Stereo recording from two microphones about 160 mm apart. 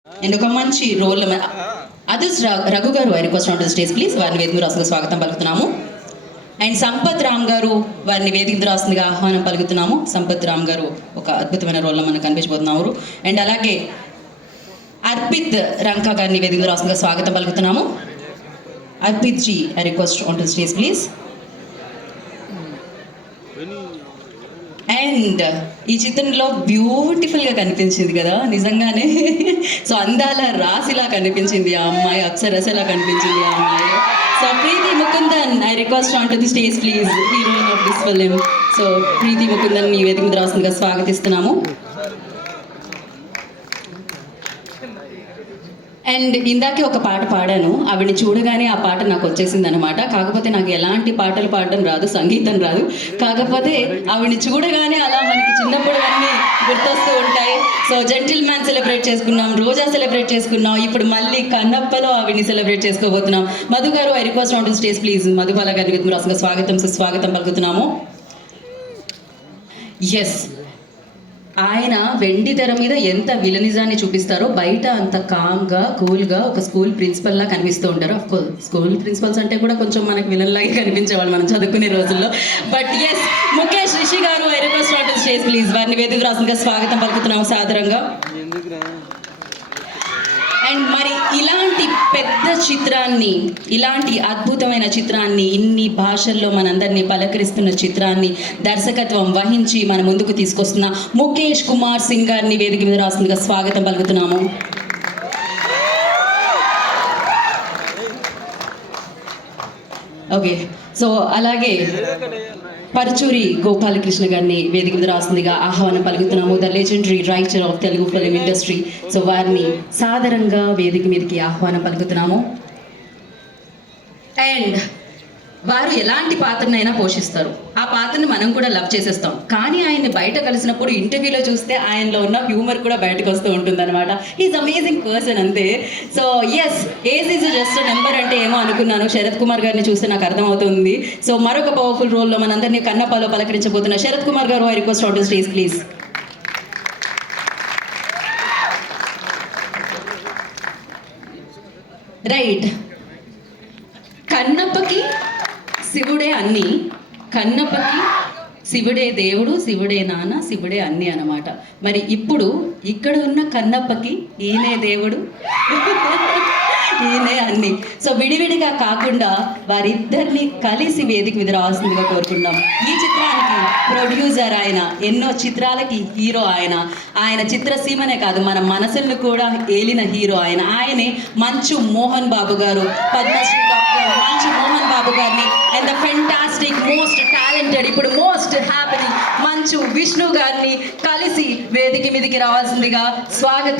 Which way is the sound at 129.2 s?
90° right.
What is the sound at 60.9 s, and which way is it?
A woman's voice, 45° right (ahead or behind).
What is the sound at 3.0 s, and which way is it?
A woman's voice, centre (ahead or behind).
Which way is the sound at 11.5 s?
45° left (ahead or behind).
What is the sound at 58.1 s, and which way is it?
A woman's voice, 45° right (ahead or behind).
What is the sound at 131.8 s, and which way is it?
A man's voice, 45° right (ahead or behind).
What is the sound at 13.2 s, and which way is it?
A man's voice, 45° right (ahead or behind).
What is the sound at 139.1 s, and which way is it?
A man's voice, 50° right (ahead or behind).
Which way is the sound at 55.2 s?
10° right (ahead or behind).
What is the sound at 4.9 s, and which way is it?
A man's voice, 45° right (ahead or behind).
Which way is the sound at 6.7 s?
45° right (ahead or behind).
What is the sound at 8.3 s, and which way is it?
A woman's voice, 45° left (ahead or behind).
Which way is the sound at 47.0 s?
40° right (ahead or behind).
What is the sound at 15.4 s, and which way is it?
A woman's voice, 45° left (ahead or behind).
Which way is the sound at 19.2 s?
45° left (ahead or behind).